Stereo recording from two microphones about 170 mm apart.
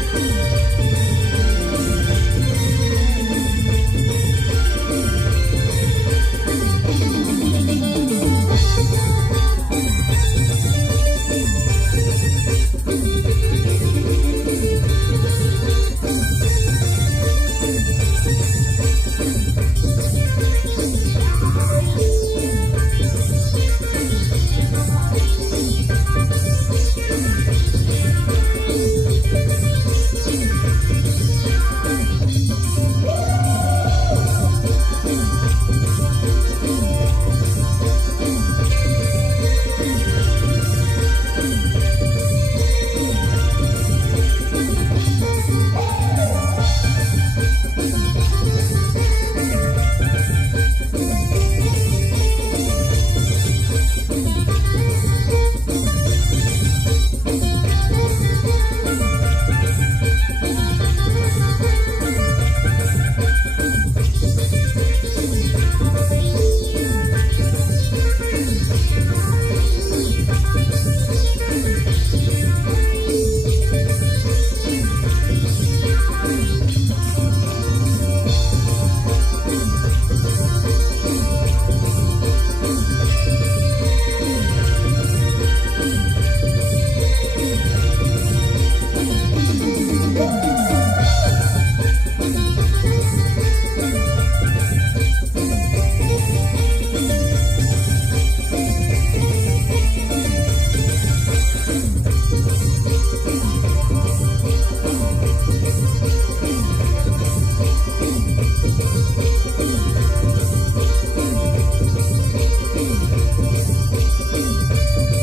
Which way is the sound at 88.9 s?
30° right (ahead or behind).